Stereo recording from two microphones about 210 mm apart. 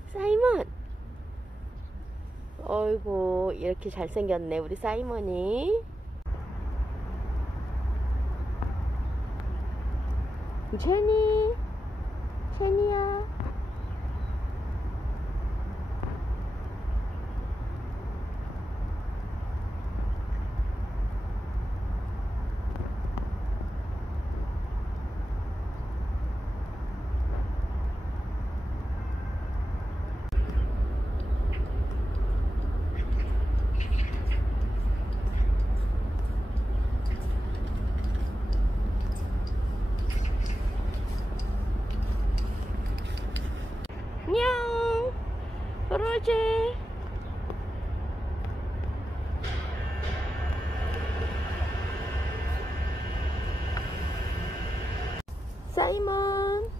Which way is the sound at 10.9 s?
15° left (ahead or behind).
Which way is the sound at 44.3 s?
Centre (ahead or behind).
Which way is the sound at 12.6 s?
20° left (ahead or behind).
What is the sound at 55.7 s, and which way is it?
Child singing, 15° left (ahead or behind).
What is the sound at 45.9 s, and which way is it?
Vehicle, 5° left (ahead or behind).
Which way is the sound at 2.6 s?
5° right (ahead or behind).